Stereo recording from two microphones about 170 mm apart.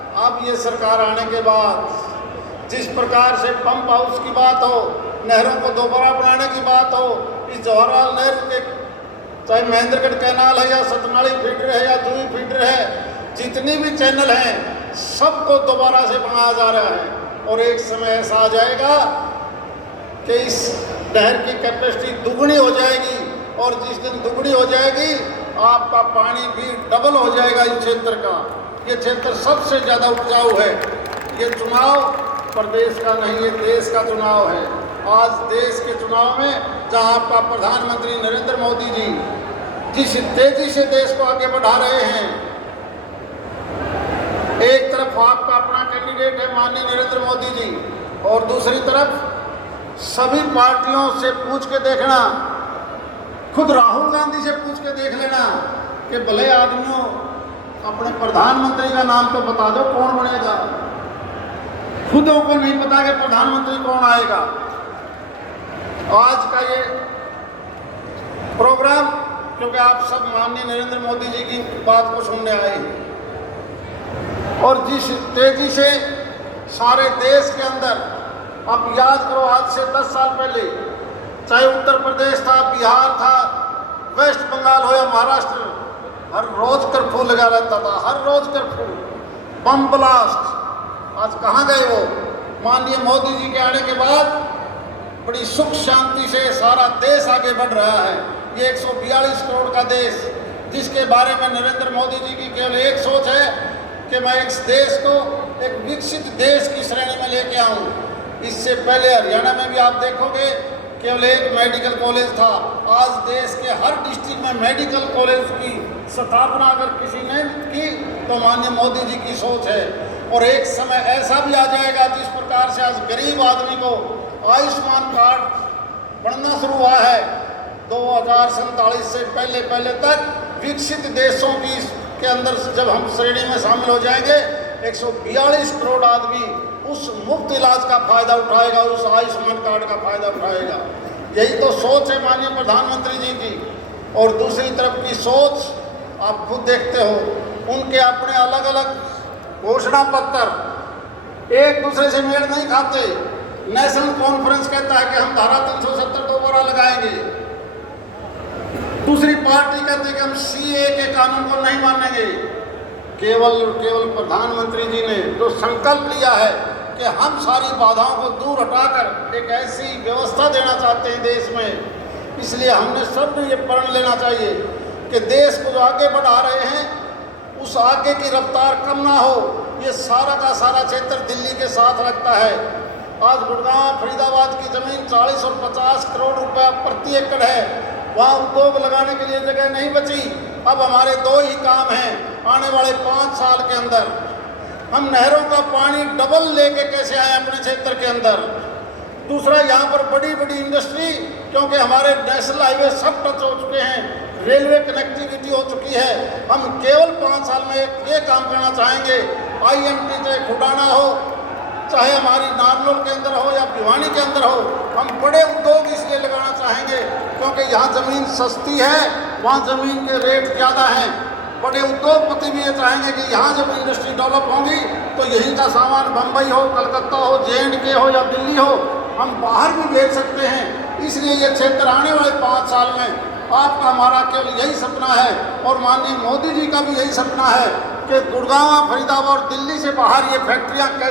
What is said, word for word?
अब ये सरकार आने के बाद जिस प्रकार से पंप हाउस की बात हो, नहरों को दोबारा बनाने की बात हो, इस जवाहरलाल नेहरू के चाहे महेंद्रगढ़ कैनाल है या सतनाली फीडर है या दूई फीडर है, जितनी भी चैनल हैं सबको दोबारा से बनाया जा रहा है। और एक समय ऐसा आ जाएगा कि इस नहर की कैपेसिटी दुगनी हो जाएगी और जिस दिन दुगनी हो जाएगी आपका पानी भी डबल हो जाएगा। इस क्षेत्र का ये क्षेत्र सबसे ज़्यादा उपजाऊ है। ये चुनाव प्रदेश का नहीं, ये देश का चुनाव है। आज देश के चुनाव में जहां आपका प्रधानमंत्री नरेंद्र मोदी जी जिस तेजी से देश को आगे बढ़ा रहे हैं, एक तरफ आपका अपना कैंडिडेट है माननीय नरेंद्र मोदी जी और दूसरी तरफ सभी पार्टियों से पूछ के देखना, खुद राहुल गांधी से पूछ के देख लेना कि भले आदमियों अपने प्रधानमंत्री का नाम तो बता दो कौन बनेगा। खुदों को नहीं पता कि प्रधानमंत्री कौन आएगा। आज का ये प्रोग्राम क्योंकि आप सब माननीय नरेंद्र मोदी जी की बात को सुनने आए हैं और जिस तेजी से सारे देश के अंदर, आप याद करो आज से दस साल पहले चाहे उत्तर प्रदेश था, बिहार था, वेस्ट बंगाल हो या महाराष्ट्र, हर रोज कर्फ्यू लगा रहता था, हर रोज कर्फ्यू, बम ब्लास्ट। आज कहाँ गए वो? माननीय मोदी जी के आने के बाद बड़ी सुख शांति से सारा देश आगे बढ़ रहा है। ये एक सौ बयालीस करोड़ का देश जिसके बारे में नरेंद्र मोदी जी की केवल एक सोच है कि मैं इस देश को एक विकसित देश की श्रेणी में लेके आऊँ। इससे पहले हरियाणा में भी आप देखोगे केवल एक मेडिकल कॉलेज था, आज देश के हर डिस्ट्रिक्ट में मेडिकल कॉलेज की स्थापना अगर किसी ने की तो माननीय मोदी जी की सोच है। और एक समय ऐसा भी आ जाएगा जिस प्रकार से आज गरीब आदमी को आयुष्मान कार्ड बनना शुरू हुआ है, दो हज़ार सैंतालीस से पहले पहले तक विकसित देशों की के अंदर जब हम श्रेणी में शामिल हो जाएंगे, एक सौ बयालीस करोड़ आदमी उस मुफ्त इलाज का फायदा उठाएगा, उस आयुष्मान कार्ड का फायदा उठाएगा। यही तो सोच है माननीय प्रधानमंत्री जी की। और दूसरी तरफ की सोच आप खुद देखते हो, उनके अपने अलग अलग घोषणा पत्र एक दूसरे से मेल नहीं खाते। नेशनल कॉन्फ्रेंस कहता है कि हम धारा तीन सौ सत्तर दोबारा लगाएंगे, दूसरी पार्टी कहती है कि हम सीए के कानून को नहीं मानेंगे। केवल केवल प्रधानमंत्री जी ने जो संकल्प लिया है कि हम सारी बाधाओं को दूर हटाकर एक ऐसी व्यवस्था देना चाहते हैं देश में, इसलिए हमने सब ये प्रण लेना चाहिए कि देश को जो आगे बढ़ा रहे हैं उस आगे की रफ्तार कम ना हो। ये सारा का सारा क्षेत्र दिल्ली के साथ लगता है। आज गुड़गांव फरीदाबाद की ज़मीन चालीस और पचास करोड़ रुपया प्रति एकड़ है, वहाँ उद्योग लगाने के लिए जगह नहीं बची। अब हमारे दो ही काम हैं आने वाले पाँच साल के अंदर, हम नहरों का पानी डबल लेके कैसे आए अपने क्षेत्र के अंदर। दूसरा, यहाँ पर बड़ी बड़ी इंडस्ट्री, क्योंकि हमारे नेशनल हाईवे सब टच हो चुके हैं, रेलवे कनेक्टिविटी हो चुकी है। हम केवल पाँच साल में ये काम करना चाहेंगे, आई एम टी चाहे खुडाना हो, चाहे हमारी नारनौल के अंदर हो या भिवानी के अंदर हो, हम बड़े उद्योग इसलिए लगाना चाहेंगे क्योंकि यहाँ ज़मीन सस्ती है, वहाँ ज़मीन के रेट ज़्यादा हैं। बड़े उद्योगपति भी ये चाहेंगे कि यहाँ जब इंडस्ट्री डेवलप होंगी तो यहीं का सामान बम्बई हो, कलकत्ता हो, जे एंड के हो या दिल्ली हो, हम बाहर भी भेज सकते हैं। इसलिए ये क्षेत्र आने वाले पाँच साल में आपका हमारा केवल यही सपना है और माननीय मोदी जी का भी यही सपना है कि गुड़गांव, फरीदाबाद और दिल्ली से बाहर ये फैक्ट्रियाँ कैसे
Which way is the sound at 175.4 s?
40° right (ahead or behind).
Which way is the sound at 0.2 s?
45° right (ahead or behind).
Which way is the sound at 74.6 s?
10° left (ahead or behind).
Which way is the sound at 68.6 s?
40° right (ahead or behind).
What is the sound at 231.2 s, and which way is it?
A man's voice, 30° left (ahead or behind).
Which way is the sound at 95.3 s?
35° right (ahead or behind).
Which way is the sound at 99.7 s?
40° right (ahead or behind).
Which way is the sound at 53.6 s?
35° left (ahead or behind).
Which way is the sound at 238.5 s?
Centre (ahead or behind).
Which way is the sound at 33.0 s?
35° right (ahead or behind).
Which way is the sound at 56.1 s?
55° left (ahead or behind).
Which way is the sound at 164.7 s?
5° left (ahead or behind).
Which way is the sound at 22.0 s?
50° right (ahead or behind).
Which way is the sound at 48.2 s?
35° right (ahead or behind).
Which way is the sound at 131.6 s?
50° right (ahead or behind).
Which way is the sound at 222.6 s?
10° right (ahead or behind).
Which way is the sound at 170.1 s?
45° right (ahead or behind).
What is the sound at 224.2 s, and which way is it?
A man's voice, 35° right (ahead or behind).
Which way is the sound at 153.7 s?
40° left (ahead or behind).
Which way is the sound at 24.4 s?
45° right (ahead or behind).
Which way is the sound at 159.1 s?
60° left (ahead or behind).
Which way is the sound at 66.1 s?
30° right (ahead or behind).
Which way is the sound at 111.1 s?
40° right (ahead or behind).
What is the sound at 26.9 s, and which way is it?
A man's voice, 40° right (ahead or behind).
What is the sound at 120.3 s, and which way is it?
Speech, 40° right (ahead or behind).